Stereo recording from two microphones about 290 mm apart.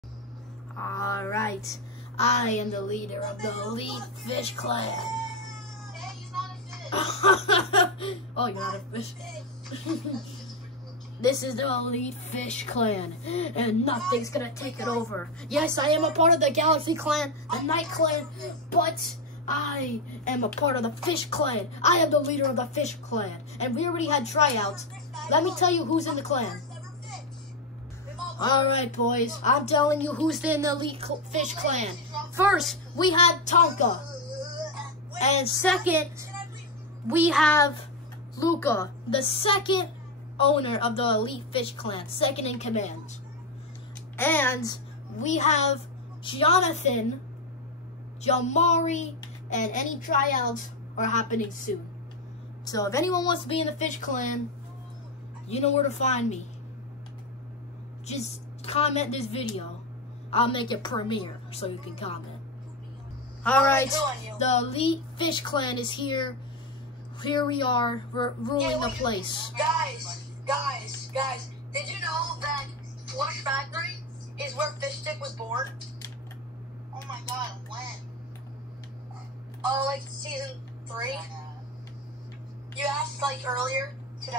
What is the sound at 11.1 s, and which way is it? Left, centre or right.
Speech, centre.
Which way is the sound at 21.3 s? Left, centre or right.
Centre.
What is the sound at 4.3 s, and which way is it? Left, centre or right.
A woman's voice, left.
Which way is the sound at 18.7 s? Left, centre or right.
Left.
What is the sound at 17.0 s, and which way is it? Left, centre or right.
A woman's voice, centre.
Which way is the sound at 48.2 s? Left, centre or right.
Left.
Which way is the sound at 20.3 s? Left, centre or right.
Centre.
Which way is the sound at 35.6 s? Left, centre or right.
Centre.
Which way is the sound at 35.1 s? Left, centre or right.
Left.